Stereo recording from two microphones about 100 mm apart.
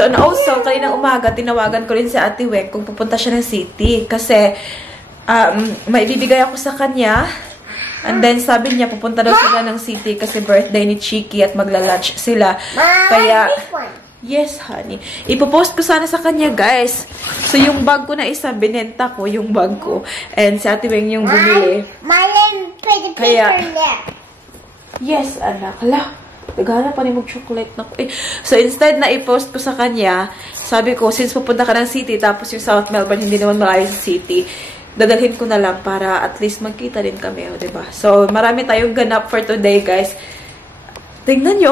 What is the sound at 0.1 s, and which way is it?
A woman's voice, 15° left (ahead or behind).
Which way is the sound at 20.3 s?
Centre (ahead or behind).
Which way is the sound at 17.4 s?
20° left (ahead or behind).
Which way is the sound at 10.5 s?
20° left (ahead or behind).